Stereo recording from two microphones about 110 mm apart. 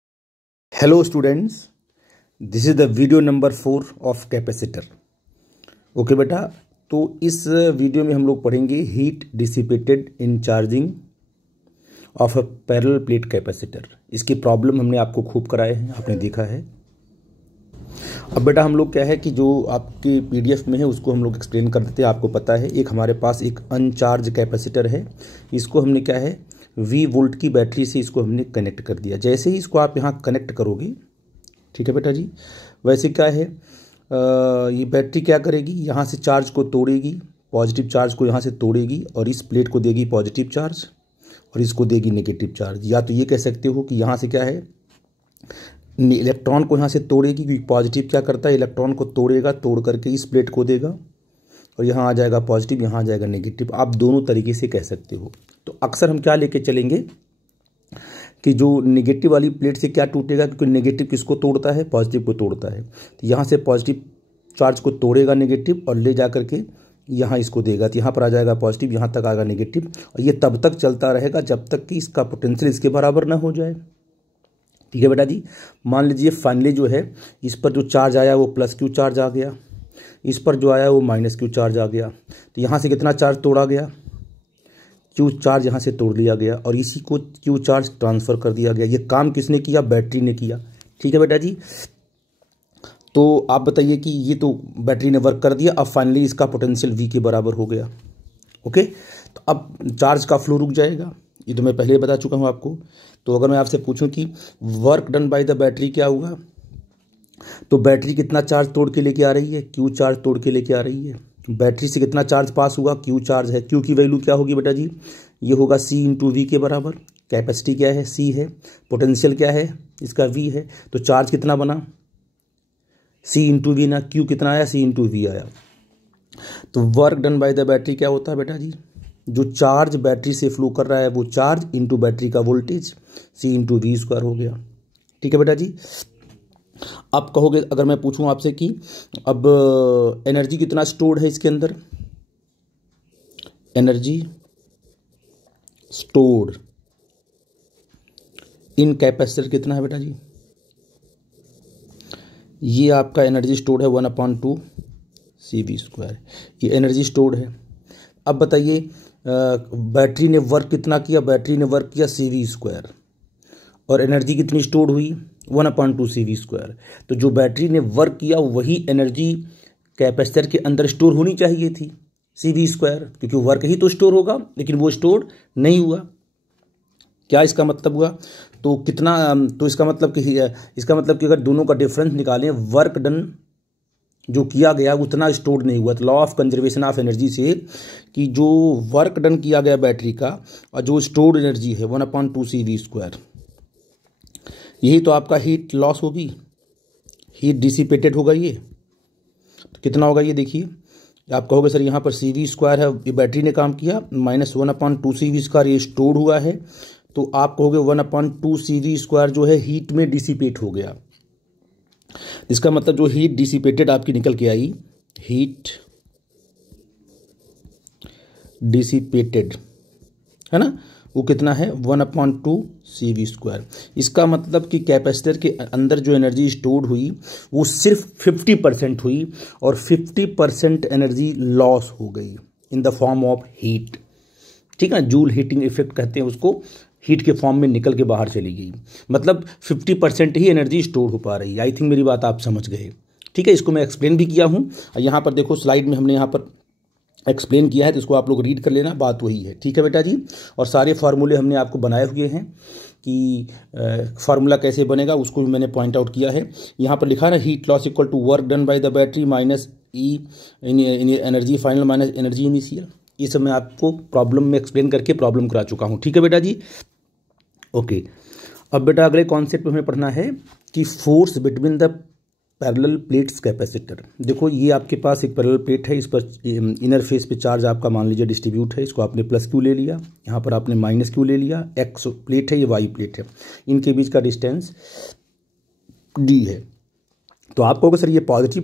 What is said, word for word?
Hello students, this is the video number four of capacitor. Okay बेटा, तो इस video में हम लोग पढ़ेंगे heat dissipated in charging of a parallel plate capacitor. इसकी प्रॉब्लम हमने आपको खूब कराए हैं, आपने देखा है। अब बेटा हम लोग क्या है कि जो आपके पीडीएफ में है उसको हम लोग एक्सप्लेन कर देते हैं। आपको पता है एक हमारे पास एक अनचार्ज कैपेसिटर है, इसको हमने क्या है वी वोल्ट की बैटरी से इसको हमने कनेक्ट कर दिया। जैसे ही इसको आप यहाँ कनेक्ट करोगे, ठीक है बेटा जी, वैसे क्या है आ, ये बैटरी क्या करेगी, यहाँ से चार्ज को तोड़ेगी, पॉजिटिव चार्ज को यहाँ से तोड़ेगी और इस प्लेट को देगी पॉजिटिव चार्ज और इसको देगी नेगेटिव चार्ज। या तो ये कह सकते हो कि यहाँ से क्या है इलेक्ट्रॉन को यहाँ से तोड़ेगी, क्योंकि पॉजिटिव क्या करता है इलेक्ट्रॉन को तोड़ेगा, तोड़ करके इस प्लेट को देगा और यहाँ आ जाएगा पॉजिटिव, यहाँ आ जाएगा नेगेटिव। आप दोनों तरीके से कह सकते हो। तो अक्सर हम क्या लेके चलेंगे कि जो नेगेटिव वाली प्लेट से क्या टूटेगा, क्योंकि नेगेटिव किसको तोड़ता है, पॉजिटिव को तोड़ता है। तो यहाँ से पॉजिटिव चार्ज को तोड़ेगा नेगेटिव और ले जा करके यहाँ इसको देगा, तो यहाँ पर आ जाएगा पॉजिटिव, यहाँ तक आएगा नेगेटिव। और ये तब तक चलता रहेगा जब तक कि इसका पोटेंशियल इसके बराबर ना हो जाए। ठीक है बेटा जी, मान लीजिए फाइनली जो है इस पर जो चार्ज आया वो प्लस क्यू चार्ज आ गया, इस पर जो आया वो माइनस क्यू चार्ज आ गया। तो यहाँ से कितना चार्ज तोड़ा गया, क्यू चार्ज यहाँ से तोड़ लिया गया और इसी को क्यू चार्ज ट्रांसफ़र कर दिया गया। ये काम किसने किया, बैटरी ने किया। ठीक है बेटा जी, तो आप बताइए कि ये तो बैटरी ने वर्क कर दिया। अब फाइनली इसका पोटेंशियल वी के बराबर हो गया। ओके, तो अब चार्ज का फ्लो रुक जाएगा, ये तो मैं पहले बता चुका हूँ आपको। तो अगर मैं आपसे पूछूं कि work done by the battery क्या हुआ, तो बैटरी कितना चार्ज तोड़ के लेके आ रही है, क्यू चार्ज तोड़ के लेके आ रही है। बैटरी से कितना चार्ज पास हुआ, क्यू चार्ज है। क्यू की वैल्यू क्या होगी बेटा जी, ये होगा सी इंटू वी के बराबर। कैपेसिटी क्या है, सी है। पोटेंशियल क्या है, इसका वी है। तो चार्ज कितना बना, सी इंटू वी ना, क्यू कितना आया, सी इंटू वी आया। तो work done by the battery क्या होता है बेटा जी, जो चार्ज बैटरी से फ्लो कर रहा है वो चार्ज इंटू बैटरी का voltage, C into we square हो गया। ठीक है बेटा जी। आप कहोगे, अगर मैं पूछूं आपसे कि अब एनर्जी कितना स्टोर्ड है इसके अंदर, एनर्जी स्टोर्ड इन कैपेसिटर कितना है बेटा जी, ये आपका एनर्जी स्टोर्ड है one upon two C we square, ये एनर्जी स्टोर्ड है। अब बताइए बैटरी ने वर्क कितना किया, बैटरी ने वर्क किया सी वी स्क्वायर और एनर्जी कितनी स्टोर्ड हुई, one upon two C we square. तो जो बैटरी ने वर्क किया वही एनर्जी कैपेसिटर के अंदर स्टोर होनी चाहिए थी, सी वी स्क्वायर, क्योंकि वर्क ही तो स्टोर होगा, लेकिन वो स्टोर नहीं हुआ। क्या इसका मतलब हुआ, तो कितना, तो इसका मतलब कि इसका मतलब कि अगर दोनों का डिफरेंस निकालें, वर्क डन जो किया गया उतना स्टोर नहीं हुआ। तो law of conservation of energy से कि जो वर्क डन किया गया बैटरी का और जो स्टोर्ड एनर्जी है one upon two C we square, यही तो आपका हीट लॉस होगी, हीट डिसिपेटेड होगा। ये तो कितना होगा, ये देखिए आप कहोगे सर यहाँ पर सी वी स्क्वायर है, ये बैटरी ने काम किया, minus one upon two C we square ये स्टोर्ड हुआ है। तो आप कहोगे one upon two C we square जो है हीट में डिसिपेट हो गया। इसका मतलब जो हीट डिसिपेटेड आपकी निकल के आई, हीट डिसिपेटेड है ना, वो कितना है one upon two C we square. इसका मतलब कि कैपेसिटर के अंदर जो एनर्जी स्टोर्ड हुई वो सिर्फ फिफ्टी परसेंट हुई और फिफ्टी परसेंट एनर्जी लॉस हो गई in the form of heat. ठीक है, जूल हीटिंग इफेक्ट कहते हैं उसको, हीट के फॉर्म में निकल के बाहर चली गई। मतलब फिफ्टी परसेंट ही एनर्जी स्टोर हो पा रही है। आई थिंक मेरी बात आप समझ गए। ठीक है, इसको मैं एक्सप्लेन भी किया हूँ, यहाँ पर देखो स्लाइड में हमने यहाँ पर एक्सप्लेन किया है, तो इसको आप लोग रीड कर लेना, बात वही है। ठीक है बेटा जी, और सारे फार्मूले हमने आपको बनाए हुए हैं कि फार्मूला कैसे बनेगा उसको भी मैंने पॉइंट आउट किया है। यहाँ पर लिखा है ना, heat loss equal to work done by the battery minus E energy final minus energy initial. ये सब मैं आपको प्रॉब्लम में एक्सप्लेन करके प्रॉब्लम करा चुका हूँ। ठीक है बेटा जी, ओके। अब बेटा अगले कॉन्सेप्ट में हमें पढ़ना है कि force between the parallel plates capacitor. देखो ये आपके पास एक पैरेलल प्लेट है, इस पर इनर फेस पे चार्ज आपका मान लीजिए डिस्ट्रीब्यूट है, इसको आपने प्लस क्यू ले लिया, यहाँ पर आपने माइनस क्यू ले लिया। एक्स प्लेट है, ये वाई प्लेट है, इनके बीच का डिस्टेंस डी है। तो आप कहोगे सर ये पॉजिटिव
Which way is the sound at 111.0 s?
30° left (ahead or behind).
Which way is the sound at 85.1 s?
20° left (ahead or behind).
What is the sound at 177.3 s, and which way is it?
Speech, 50° left (ahead or behind).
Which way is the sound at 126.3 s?
40° left (ahead or behind).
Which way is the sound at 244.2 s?
5° left (ahead or behind).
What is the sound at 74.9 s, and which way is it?
Speech, 25° left (ahead or behind).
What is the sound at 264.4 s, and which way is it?
Speech, 5° left (ahead or behind).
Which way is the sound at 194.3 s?
40° left (ahead or behind).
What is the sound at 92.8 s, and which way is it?
Speech, 40° left (ahead or behind).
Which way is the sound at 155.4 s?
40° left (ahead or behind).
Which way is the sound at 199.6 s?
40° left (ahead or behind).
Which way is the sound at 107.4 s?
30° left (ahead or behind).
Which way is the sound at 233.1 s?
15° left (ahead or behind).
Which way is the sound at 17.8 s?
20° left (ahead or behind).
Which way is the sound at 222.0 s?
35° left (ahead or behind).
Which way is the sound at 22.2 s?
30° left (ahead or behind).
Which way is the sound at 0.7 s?
30° left (ahead or behind).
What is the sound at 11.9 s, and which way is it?
Speech, 20° left (ahead or behind).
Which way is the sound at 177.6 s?
45° left (ahead or behind).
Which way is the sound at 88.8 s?
30° left (ahead or behind).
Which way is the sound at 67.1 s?
25° left (ahead or behind).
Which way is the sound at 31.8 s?
40° left (ahead or behind).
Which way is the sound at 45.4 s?
30° left (ahead or behind).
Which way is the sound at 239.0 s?
5° left (ahead or behind).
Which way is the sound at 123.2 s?
25° left (ahead or behind).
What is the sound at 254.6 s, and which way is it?
Speech, 45° left (ahead or behind).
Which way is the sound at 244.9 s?
45° left (ahead or behind).